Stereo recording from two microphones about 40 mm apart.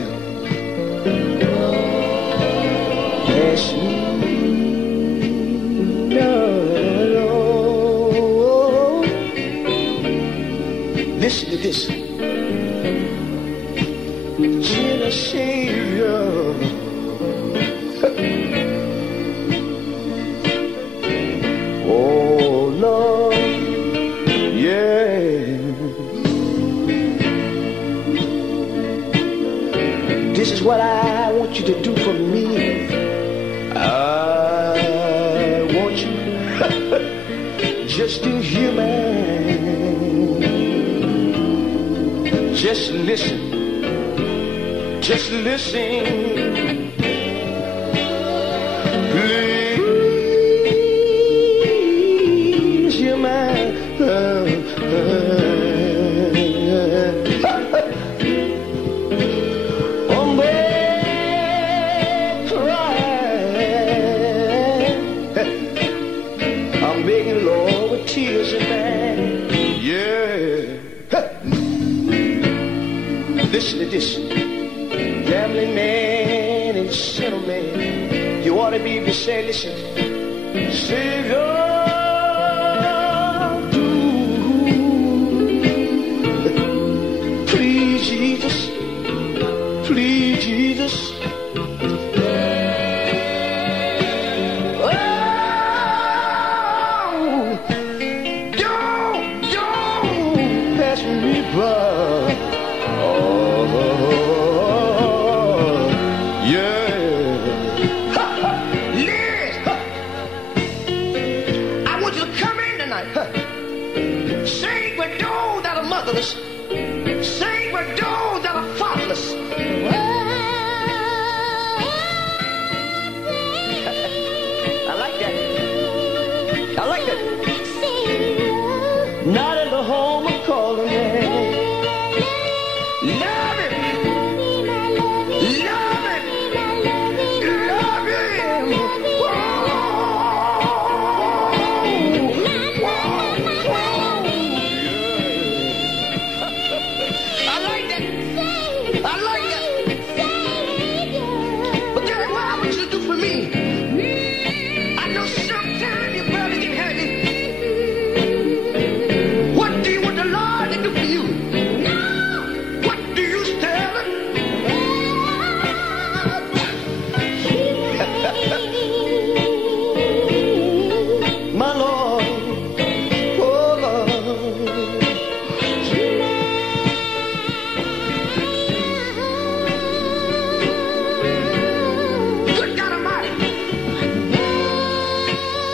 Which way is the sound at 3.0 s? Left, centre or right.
Left.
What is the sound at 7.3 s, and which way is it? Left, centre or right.
Music, left.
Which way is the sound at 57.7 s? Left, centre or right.
Left.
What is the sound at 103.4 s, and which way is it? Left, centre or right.
Music, left.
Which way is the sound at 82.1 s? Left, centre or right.
Left.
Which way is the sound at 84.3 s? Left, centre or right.
Left.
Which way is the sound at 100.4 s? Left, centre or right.
Left.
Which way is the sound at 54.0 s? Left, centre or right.
Left.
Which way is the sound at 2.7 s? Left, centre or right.
Left.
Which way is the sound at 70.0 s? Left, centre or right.
Left.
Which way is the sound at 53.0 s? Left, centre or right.
Left.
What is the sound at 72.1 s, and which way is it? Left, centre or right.
Music, left.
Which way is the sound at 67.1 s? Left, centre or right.
Left.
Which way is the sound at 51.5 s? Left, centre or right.
Left.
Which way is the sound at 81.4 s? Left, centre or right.
Left.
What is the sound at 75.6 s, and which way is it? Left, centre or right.
Music, left.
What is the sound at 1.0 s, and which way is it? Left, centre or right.
Music, left.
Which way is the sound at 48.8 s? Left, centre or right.
Left.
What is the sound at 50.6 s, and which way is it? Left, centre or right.
Music, left.